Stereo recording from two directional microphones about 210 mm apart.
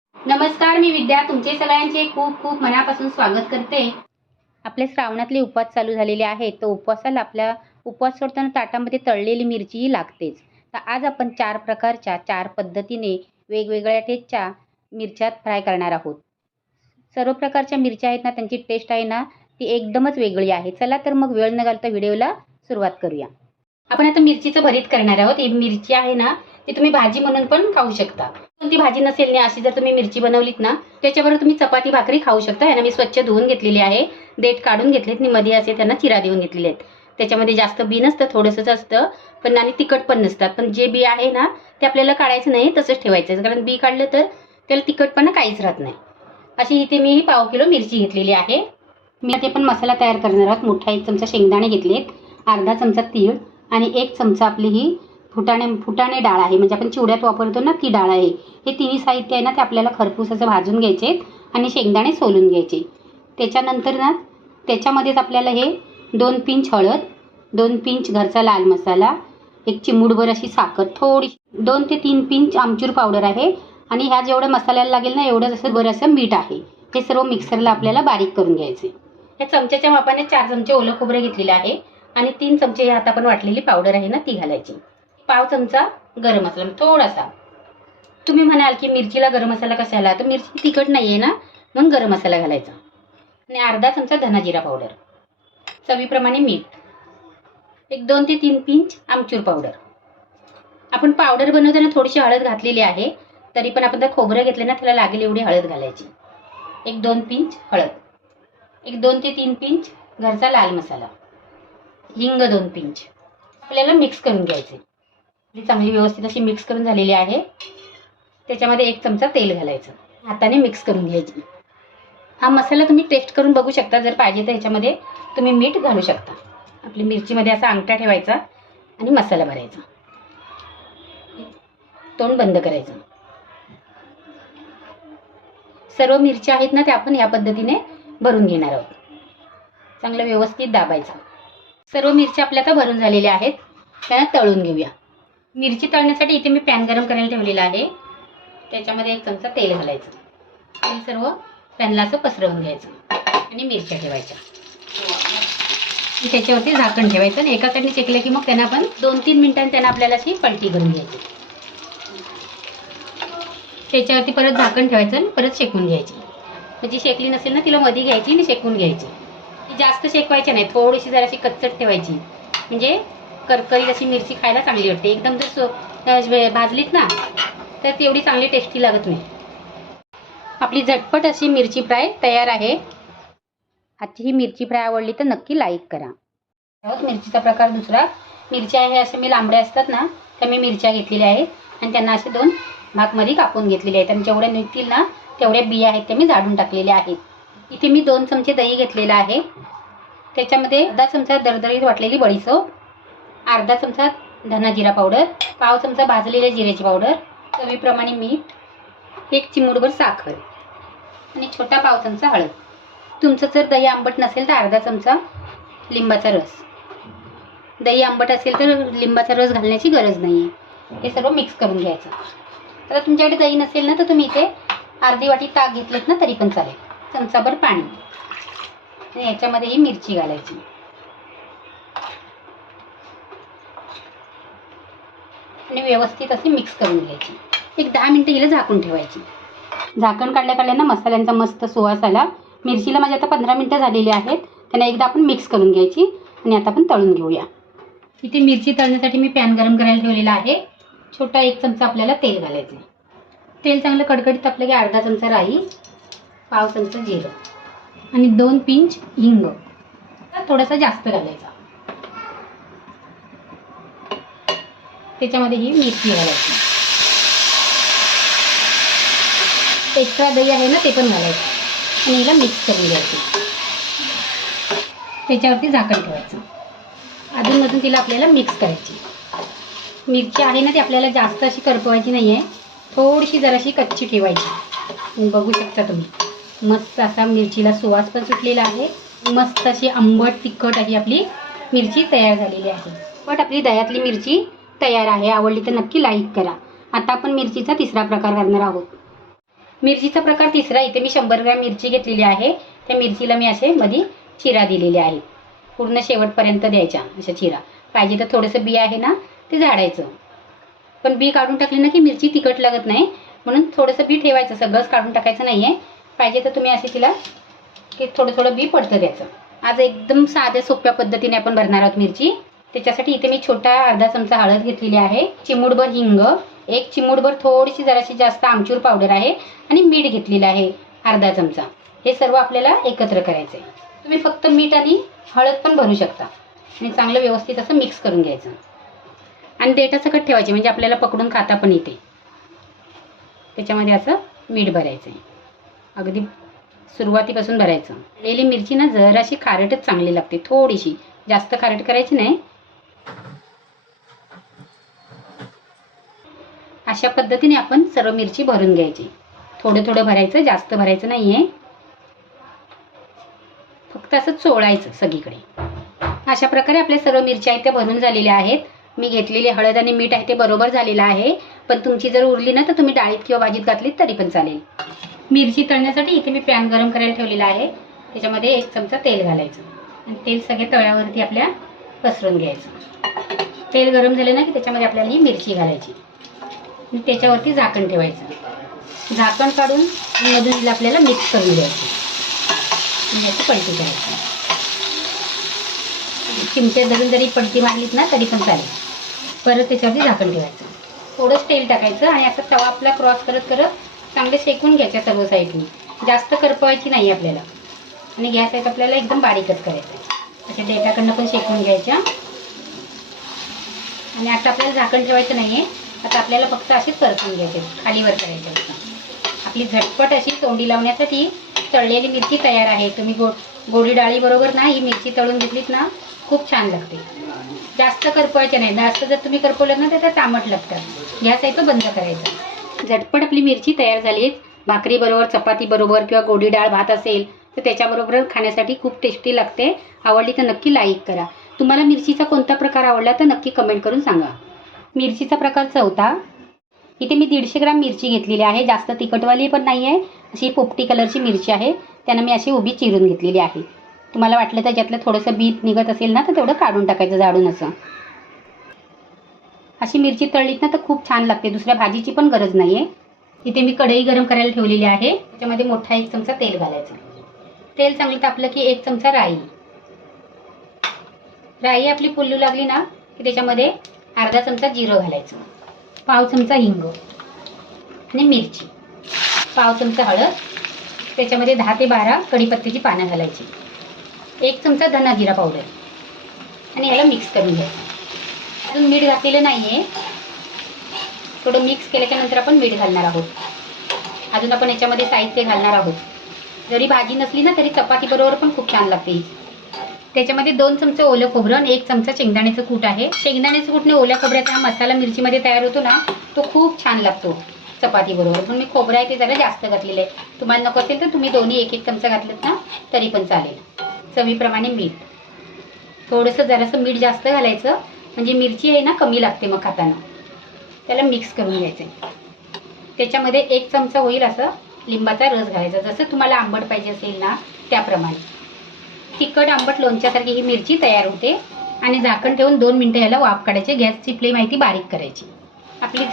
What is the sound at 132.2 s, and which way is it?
A woman's voice, 55° left (ahead or behind).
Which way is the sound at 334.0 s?
50° left (ahead or behind).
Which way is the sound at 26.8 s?
45° left (ahead or behind).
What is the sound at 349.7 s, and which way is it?
A woman's voice, 55° left (ahead or behind).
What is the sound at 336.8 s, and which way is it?
A woman's voice, 45° left (ahead or behind).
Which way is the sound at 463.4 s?
35° left (ahead or behind).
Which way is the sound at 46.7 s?
55° left (ahead or behind).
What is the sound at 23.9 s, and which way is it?
A woman's voice, 60° left (ahead or behind).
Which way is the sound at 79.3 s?
55° left (ahead or behind).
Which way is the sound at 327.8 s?
50° left (ahead or behind).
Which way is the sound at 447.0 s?
5° right (ahead or behind).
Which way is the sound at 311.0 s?
55° left (ahead or behind).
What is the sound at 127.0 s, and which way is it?
A woman's voice, 55° left (ahead or behind).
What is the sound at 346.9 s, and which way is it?
A woman's voice, 55° left (ahead or behind).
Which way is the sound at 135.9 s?
55° left (ahead or behind).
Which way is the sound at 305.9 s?
55° left (ahead or behind).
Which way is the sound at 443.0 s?
35° left (ahead or behind).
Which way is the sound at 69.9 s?
Centre (ahead or behind).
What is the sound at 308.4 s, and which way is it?
A woman's voice, 55° left (ahead or behind).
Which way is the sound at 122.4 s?
45° left (ahead or behind).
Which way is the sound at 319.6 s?
55° left (ahead or behind).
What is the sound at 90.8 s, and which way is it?
A woman's voice, 55° left (ahead or behind).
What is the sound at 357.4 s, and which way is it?
A woman's voice, 55° left (ahead or behind).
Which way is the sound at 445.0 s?
5° right (ahead or behind).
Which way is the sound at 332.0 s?
55° left (ahead or behind).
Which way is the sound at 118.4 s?
55° left (ahead or behind).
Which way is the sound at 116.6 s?
55° left (ahead or behind).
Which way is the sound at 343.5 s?
55° left (ahead or behind).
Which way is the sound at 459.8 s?
10° right (ahead or behind).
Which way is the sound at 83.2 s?
55° left (ahead or behind).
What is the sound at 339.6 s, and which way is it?
A woman's voice, 55° left (ahead or behind).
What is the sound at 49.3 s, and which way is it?
A woman's voice, centre (ahead or behind).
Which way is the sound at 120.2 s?
55° left (ahead or behind).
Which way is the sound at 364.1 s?
55° left (ahead or behind).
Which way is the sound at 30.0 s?
50° left (ahead or behind).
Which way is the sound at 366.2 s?
55° left (ahead or behind).